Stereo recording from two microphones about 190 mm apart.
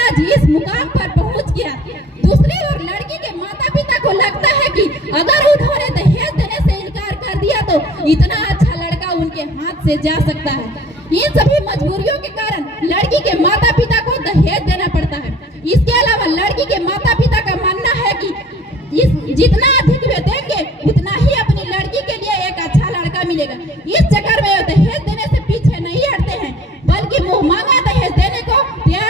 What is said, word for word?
आज इस मुकाम पर पहुंच गया। दूसरी ओर लड़की के माता पिता को लगता है कि अगर उन्होंने दहेज देने से इनकार कर दिया तो इतना अच्छा लड़का उनके हाथ से जा सकता है। इन सभी मजबूरियों के कारण लड़की के माता पिता को दहेज देना पड़ता है। इसके अलावा लड़की के माता पिता का मानना है कि इस जितना अधिक वे देंगे उतना ही अपनी लड़की के लिए एक अच्छा लड़का मिलेगा। इस चक्कर में दहेज देने से पीछे नहीं हटते हैं, बल्कि मुंह मांगा दहेज देने को तैयार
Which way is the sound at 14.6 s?
60° left (ahead or behind).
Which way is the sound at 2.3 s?
60° left (ahead or behind).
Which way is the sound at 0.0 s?
60° left (ahead or behind).